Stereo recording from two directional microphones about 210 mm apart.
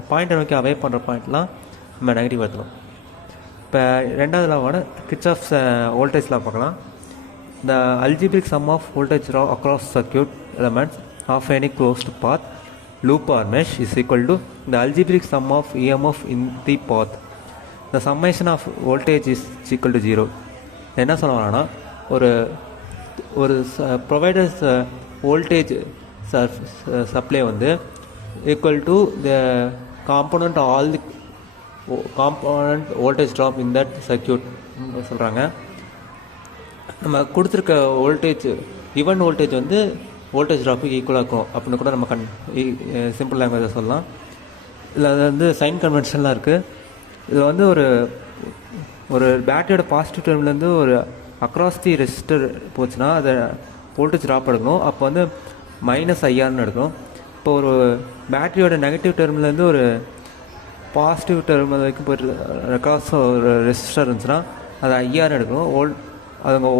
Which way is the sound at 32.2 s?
30° left (ahead or behind).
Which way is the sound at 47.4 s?
55° left (ahead or behind).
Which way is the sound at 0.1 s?
40° left (ahead or behind).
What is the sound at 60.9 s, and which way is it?
Speech, 50° left (ahead or behind).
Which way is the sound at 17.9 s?
50° left (ahead or behind).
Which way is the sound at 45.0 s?
45° left (ahead or behind).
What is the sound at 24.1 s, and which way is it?
Speech, 35° left (ahead or behind).